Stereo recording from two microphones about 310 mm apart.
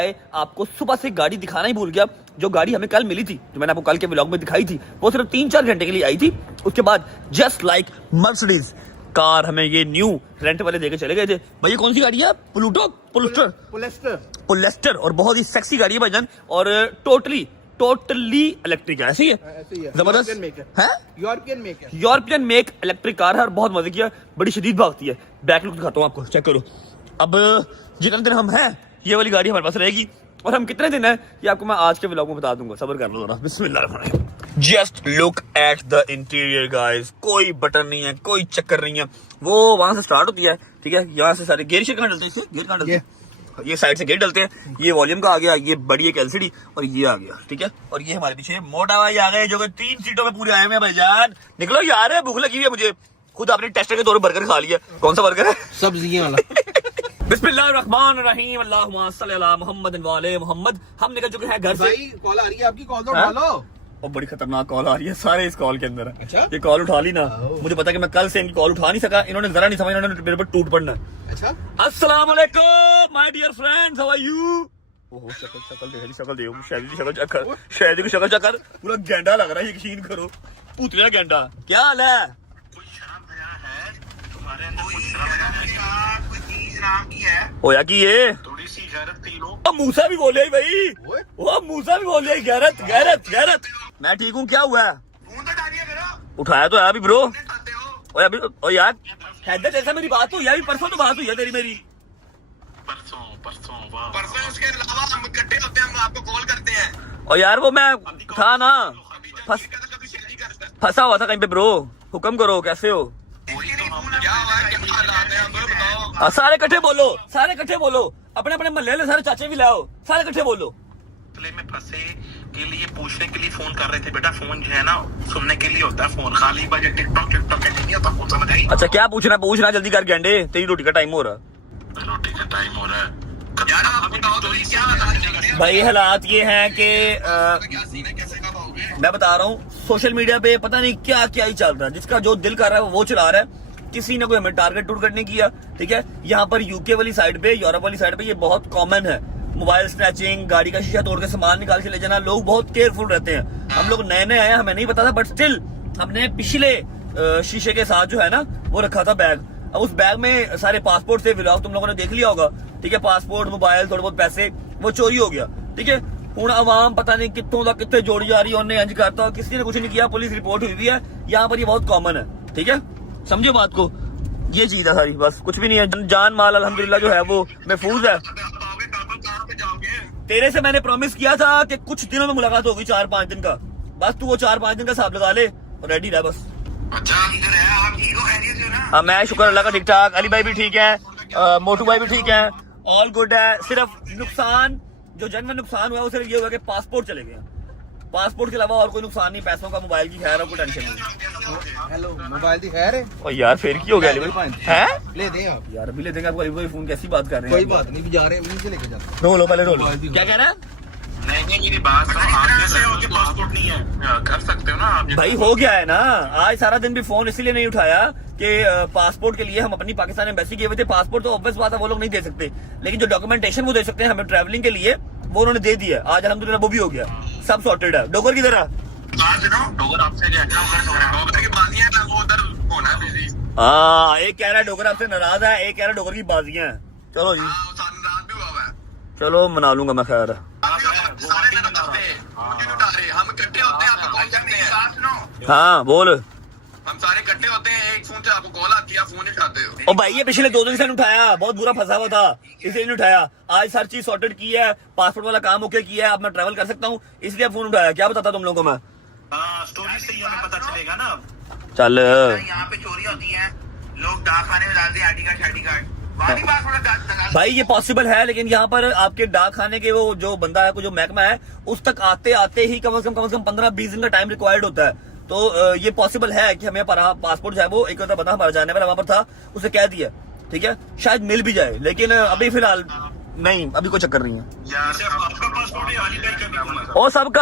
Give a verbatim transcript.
आपको सुबह से गाड़ी दिखाना ही भूल गया। जो गाड़ी हमें कल मिली थी, जो मैंने आपको कल के व्लॉग में दिखाई थी, वो सिर्फ तीन चार घंटे के लिए आई थी। उसके बाद जस्ट लाइक मर्सिडीज कार हमें ये न्यू रेंट वाले देके चले गए थे। भाई ये कौन सी गाड़ी है? प्लूटो पुलेस्टर पुलेस्टर पुलेस्टर और बहुत ही सेक्सी गाड़ी है भाईजान, और टोटली टोटली इलेक्ट्रिक है। ऐसी है, जबरदस्त है, यूरोपियन मेक है, यूरोपियन मेक इलेक्ट्रिक कार है और बहुत मजे की है, बड़ी शदीद भागती है। बैक लुक दिखाता हूँ आपको, चेक करो। अब जितने दिन हम हैं ये वाली गाड़ी हमारे पास रहेगी, और हम कितने दिन है ये आपको मैं आज के व्लॉग में बता दूंगा, सब्र कर लो जरा। बिस्मिल्लाह। Just look at the interior guys, कोई बटन नहीं है, कोई चक्कर नहीं है, वो वहां से स्टार्ट होती है, ठीक है। यहाँ से सारे गेयर कहाँ डलते हैं, इसे गेयर कहाँ डलते हैं, ये साइड से गेट डलते हैं। ये वॉल्यूम का आ गया, ये बड़ी एक एलसीडी और ये आ गया, ठीक है। और ये हमारे पीछे मोटा भाई आ गए जो कि तीन सीटों में पूरे आए हुए हैं भाईजान। निकलो यार, भूख लगी हुई है मुझे, खुद आपने टेस्टर के तौर पर बर्गर खा लिया। कौन सा बर्गर है? सब्जियां वाला। बिस्मिल्लाहिर्रहमानिर्रहीम, अल्लाहुम्मा सल्ली अला मुहम्मद व आले मुहम्मद। हम निकल चुके हैं घर से। भाई कॉल आ रही है आपकी, कॉल तो उठा लो। और बड़ी खतरनाक कॉल आ रही है, सारे इस कॉल के अंदर है। अच्छा? ये कॉल उठा ली ना, मुझे पता कि मैं कल से इनकी कॉल उठा नहीं सका, इन्होंने जरा नहीं समझा, इन्होंने मेरे पर टूट पड़ना। अच्छा? अस्सलाम वालेकुम my dear friends, how are you? ओहो शक्ल शक्ल देखो, शक्ल देखो, शायद की शक्ल चेक कर, शायद की शक्ल चेक कर, पूरा गेंडा लग रहा है, यकीन करो, पूतला गेंडा। क्या हाल है? कोई शराब भरा है तुम्हारे अंदर? कोई शराब है, कोई चीज नाम की है होया कि ये थोड़ी सी गैरत थी लो। अब मूसा भी बोले भाई, वो मूसा भी बोले गैरत गैरत गैरत। मैं ठीक हूँ, क्या हुआ है? उठाया तो है अभी ब्रो। ओए अभी ओ यार हैदर जैसा मेरी बात हुई है अभी, परसों तो बात हुई है तेरी मेरी। परसों परसों परसों उसके अलावा हम इकट्ठे होते हैं, हम आपको कॉल करते हैं। और यार वो मैं था ना, फंस फंसा हुआ था कहीं पे ब्रो। हुक्म करो, कैसे हो? सारे इकट्ठे बोलो, सारे इकट्ठे बोलो, अपने अपने महल्ले ले सारे चाचे भी लाओ, सारे इकट्ठे बोलो। में फंसे के लिए पूछने के लिए फोन कर रहे थे बेटा, फोन जो है ना सुनने के लिए होता है, फोन खाली बजे टिकटॉक टिकटॉक नहीं होता, फोन समझ आई? अच्छा क्या पूछना पूछना जल्दी कर गेंडे, तेरी रोटी का टाइम हो रहा है। रोटी का टाइम हो रहा है यार, आप बताओ तो क्या बता। भाई हालात ये हैं कि मैं बता रहा हूँ, सोशल मीडिया पे पता नहीं क्या क्या ही चल रहा है, जिसका जो दिल कर रहा है वो चला रहा है। किसी ने कोई हमें टारगेट टूरगेट नहीं किया, ठीक है। यहाँ पर यूके वाली साइड पे, यूरोप वाली साइड पे ये बहुत कॉमन है, मोबाइल स्नैचिंग, गाड़ी का शीशा तोड़ के सामान निकाल के ले जाना। लोग बहुत केयरफुल रहते हैं। हम लोग नए नए आए, हमें नहीं पता था, बट स्टिल हमने पिछले शीशे के साथ जो है ना वो रखा था बैग। अब उस बैग में सारे पासपोर्ट थे, व्लॉग तुम लोगों ने देख लिया होगा, ठीक है। पासपोर्ट, मोबाइल, थोड़े बहुत पैसे, वो चोरी हो गया, ठीक है। हुण आवाम पता नहीं कितों का कितने जोड़ी जा रही है, उन्हें इंज करता, किसी ने कुछ नहीं किया, पुलिस रिपोर्ट हुई भी है। यहाँ पर ये बहुत कॉमन है, ठीक है, समझो बात को। ये चीज है सारी, बस कुछ भी नहीं है। जान माल अल्हम्दुलिल्लाह जो है वो महफूज है। तेरे से मैंने प्रॉमिस किया था कि कुछ दिनों में मुलाकात होगी, चार पांच दिन का, बस तू वो चार पांच दिन का हिसाब लगा ले और रेडी रह बस। अच्छा इधर है, आप ठीक हो, खैरियत से हो ना? हाँ मैं शुक्र अल्लाह का ठीक ठाक, अली भाई भी ठीक है, मोटू भाई भी ठीक है, ऑल गुड है। सिर्फ नुकसान जो जनरल नुकसान हुआ वो सिर्फ ये हुआ कि पासपोर्ट चले गए। पासपोर्ट के अलावा और कोई नुकसान नहीं, पैसों का, मोबाइल की खैर है, कोई टेंशन नहीं। हेलो मोबाइल की खैर है? और यार फिर की हो गया है? ले दें आप यार, अभी ले देंगे आपको। अली फोन कैसी बात कर रहे हैं? कोई बात नहीं, जा रहे हैं उनसे लेके जाते। रो लो पहले, रो लो। क्या कह रहा है? नहीं मेरी बात सुनो, पासपोर्ट नहीं है, कर सकते हो ना आप? भाई हो गया है ना, आज सारा दिन भी फोन इसीलिए नहीं उठाया कि पासपोर्ट के लिए हम अपनी पाकिस्तान एम्बेसी गए हुए थे। पासपोर्ट तो ऑब्वियस बात है वो लोग नहीं दे सकते, लेकिन जो डॉक्यूमेंटेशन वो दे सकते हैं हमें ट्रैवलिंग के लिए, वो उन्होंने दे दिया। आज अल्हम्दुलिल्लाह वो भी हो गया, सब सॉर्टेड है। डोगर किधर है? हाँ एक कह रहा है डोगर आपसे नाराज है, एक कह रहा है डोगर की बाजियां हैं। चलो जी चलो मना लूंगा मैं, खैर हाँ बोल। हम सारे इकट्ठे होते हैं, एक फोन से आपको कॉल आती है, फोन उठाते हो। ओ भाई ये पिछले दो दिन से उठाया, बहुत बुरा फंसा हुआ था इसलिए नहीं उठाया। आज हर चीज सॉर्टेड की है, पासपोर्ट वाला काम ओके किया है, अब मैं ट्रैवल कर सकता हूँ, इसलिए फोन उठाया। क्या बताता तुम लोगों को मैं? हाँ स्टोरी से ही हमें पता चलेगा ना। चल यहाँ पे चोरी होती है, लोग डाक खाने में डालते हैं आई डी कार्ड शादी कार्ड। भाई ये पॉसिबल है, लेकिन यहाँ पर आपके डाक खाने के वो जो बंदा है, जो महकमा है, उस तक आते आते ही कम से कम कम से कम पंद्रह बीस दिन का टाइम रिक्वायर्ड होता है। तो ये पॉसिबल है कि हमें पासपोर्ट जो है वो एक बंदा हमारा जाने वाला वहां पर था, उसे कह दिया, ठीक है, शायद मिल भी जाए, लेकिन अभी फिलहाल नहीं, अभी कोई चक्कर नहीं है। और सबका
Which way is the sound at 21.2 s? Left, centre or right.
Centre.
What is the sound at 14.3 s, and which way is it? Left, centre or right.
A man's voice, centre.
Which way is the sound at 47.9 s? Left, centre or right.
Centre.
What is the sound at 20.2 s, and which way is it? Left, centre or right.
A man's voice, centre.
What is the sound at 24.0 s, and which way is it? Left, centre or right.
Speech, centre.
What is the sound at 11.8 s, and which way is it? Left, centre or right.
A man's voice, centre.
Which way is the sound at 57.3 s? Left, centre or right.
Centre.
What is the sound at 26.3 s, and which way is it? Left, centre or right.
A man's voice, left.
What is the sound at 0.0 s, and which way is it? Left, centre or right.
A man's voice, centre.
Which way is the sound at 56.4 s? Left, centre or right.
Centre.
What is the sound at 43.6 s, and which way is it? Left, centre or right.
Speech, centre.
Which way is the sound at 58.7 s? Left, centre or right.
Right.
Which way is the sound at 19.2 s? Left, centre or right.
Centre.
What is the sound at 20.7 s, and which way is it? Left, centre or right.
A man's voice, centre.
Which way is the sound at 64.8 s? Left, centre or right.
Centre.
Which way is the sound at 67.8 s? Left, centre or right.
Centre.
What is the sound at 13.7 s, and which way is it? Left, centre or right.
A man's voice, centre.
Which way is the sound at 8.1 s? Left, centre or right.
Centre.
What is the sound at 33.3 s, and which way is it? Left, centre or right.
Speech, centre.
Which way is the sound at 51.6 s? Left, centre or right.
Centre.